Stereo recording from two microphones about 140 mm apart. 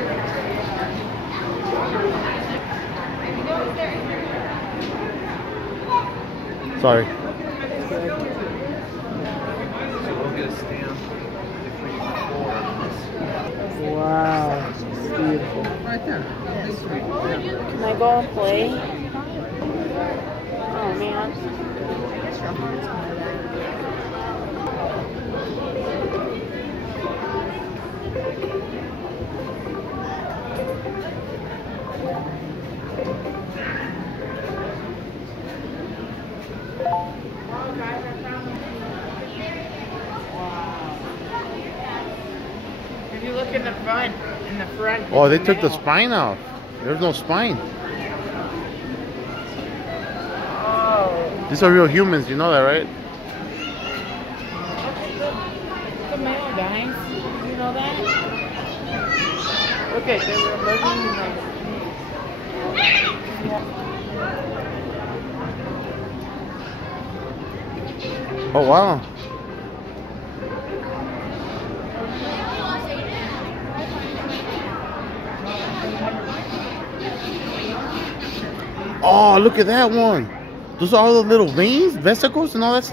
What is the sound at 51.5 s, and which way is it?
Speech, 15° right (ahead or behind).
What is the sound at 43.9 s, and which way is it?
Speech, 5° left (ahead or behind).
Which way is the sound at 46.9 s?
30° right (ahead or behind).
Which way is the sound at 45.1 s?
20° right (ahead or behind).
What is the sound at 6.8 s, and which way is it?
Speech, 20° right (ahead or behind).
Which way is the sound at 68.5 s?
20° right (ahead or behind).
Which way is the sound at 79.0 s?
25° right (ahead or behind).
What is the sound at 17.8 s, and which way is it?
Speech, 20° right (ahead or behind).